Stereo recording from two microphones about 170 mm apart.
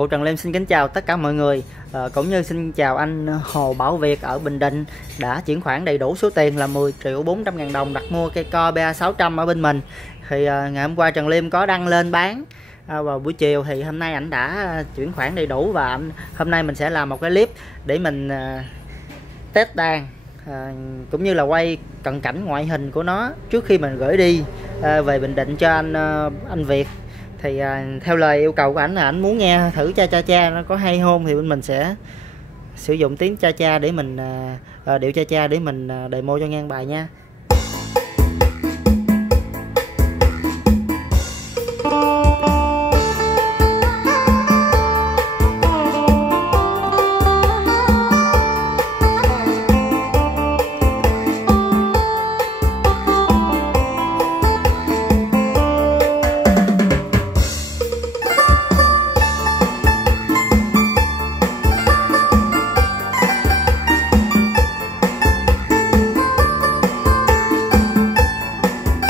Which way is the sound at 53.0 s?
20° left (ahead or behind).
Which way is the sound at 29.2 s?
45° right (ahead or behind).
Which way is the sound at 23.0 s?
Centre (ahead or behind).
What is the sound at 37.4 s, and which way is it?
Music, 25° left (ahead or behind).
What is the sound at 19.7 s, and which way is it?
Speech, 5° left (ahead or behind).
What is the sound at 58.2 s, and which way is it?
Music, 20° left (ahead or behind).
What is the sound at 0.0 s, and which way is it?
Speech, centre (ahead or behind).